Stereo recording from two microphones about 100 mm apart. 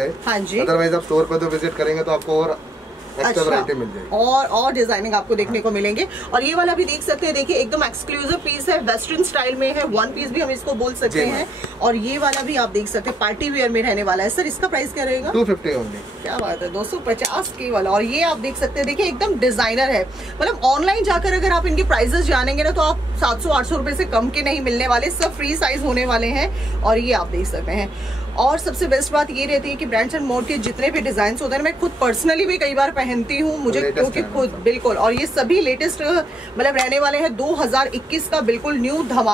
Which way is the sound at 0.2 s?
20° right (ahead or behind).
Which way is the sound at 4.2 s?
20° right (ahead or behind).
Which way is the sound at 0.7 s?
Centre (ahead or behind).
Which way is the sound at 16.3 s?
20° right (ahead or behind).